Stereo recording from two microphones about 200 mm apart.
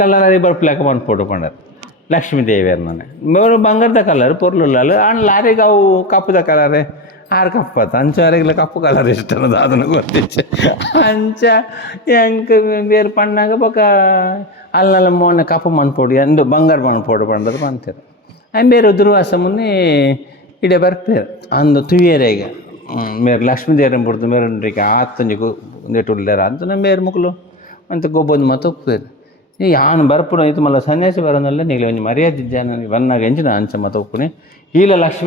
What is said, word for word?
colour ಬರ್ಪ್ಲಕ ಮಾಡ್ಪೋಡು ಪಂಡರ್ Lakshmidevi ಅರ್ನನೆ ಮೇರು ಬಂಗಾರದ colour ಪೊರ್ಲುಲ್ಲ ಆಣ ಲಾರಿಗೆ ಅವು ಕಪ್ಪುದ ಕಲರೇ ಆರು ಕಪ್ಪತ್ತ ಅಂಚ ಅರೆಗಿಲ್ಲ ಕಪ್ಪು ಕಲರ್ ಇಷ್ಟ ಅನ್ನೋದು ಅದನ್ನು ಗೊತ್ತಿಚ್ಚೆ ಅಂಚ ಹೆಂಗೆ ಬೇರೆ ಪಣ್ಣಾಗ ಬೊಕ ಅಲ್ಲೆಲ್ಲ ಮೊನ್ನೆ ಕಪ್ಪು ಮನ್ಪೋಡು ಎಂದು ಬಂಗಾರ ಮನ್ಪೋಡು ಪಂಡದು ಬಂತೀರು ಆಯ್ ಬೇರೆ ದುರ್ವಾಸ ಮುನ್ನೆ ಇಡೆ ಬರ್ಪೇರು ಅಂದು ತುಯ್ಯರೆಗೆ ಮೇರೆ ಲಕ್ಷ್ಮೀದೇವರನ್ನು ಬಿಡ್ದು ಮೇರೆ ಆತಂಜಿ ನೆಟ್ಟುಳ್ಳಾರ ಅಂತ ನಮ್ಮ ಬೇರೆ ಮಕ್ಕಳು ಅಂತ ಗೊಬ್ಬೊಂದು ಮತ್ತು ಹೋಗ್ತಾರೆ ಯಾನು ಬರ್ಪುಣ ಇದು ಮಲ್ಲ ಸನ್ಯಾಸಿ ಬರೋನಲ್ಲ ನೀಲಿ ಒಂದು ಮರ್ಯಾದೆ ಜನ ಬನ್ನಾಗ ಎಂಜಿನ ಅಂಚ ಮತ್ತು ಹೋಗ್ತೀನಿ ಈಲ ಲಕ್ಷ್ಮೀ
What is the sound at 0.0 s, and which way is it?
A man's voice, 40° left (ahead or behind).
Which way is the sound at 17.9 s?
50° left (ahead or behind).